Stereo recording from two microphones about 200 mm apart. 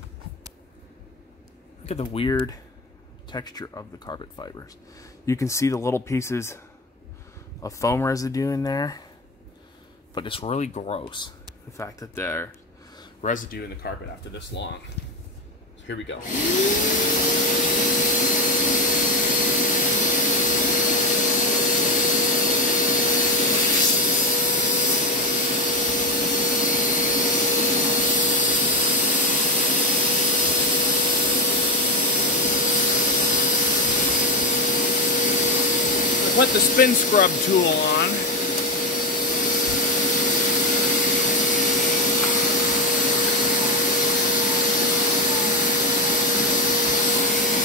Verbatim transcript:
Look at the weird texture of the carpet fibers. You can see the little pieces of foam residue in there, but it's really gross, the fact that there's residue in the carpet after this long. So here we go. Put the spin scrub tool on.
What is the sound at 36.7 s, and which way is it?
Speech, 45° left (ahead or behind).